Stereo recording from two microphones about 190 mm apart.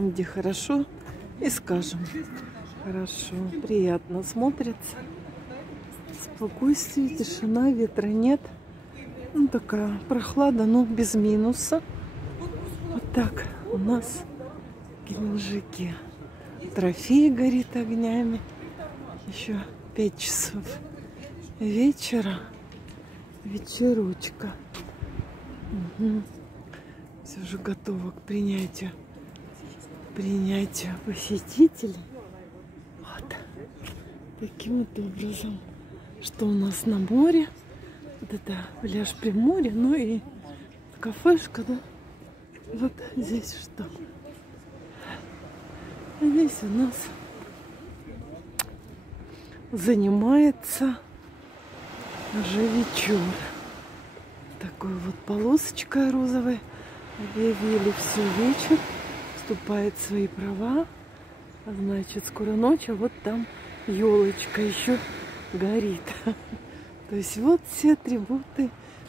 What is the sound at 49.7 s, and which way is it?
A woman's voice, 5° left (ahead or behind).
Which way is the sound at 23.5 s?
20° left (ahead or behind).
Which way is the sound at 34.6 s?
40° left (ahead or behind).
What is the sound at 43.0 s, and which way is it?
A woman's voice, 15° left (ahead or behind).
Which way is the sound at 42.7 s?
40° left (ahead or behind).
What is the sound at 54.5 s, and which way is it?
A woman's voice, 5° left (ahead or behind).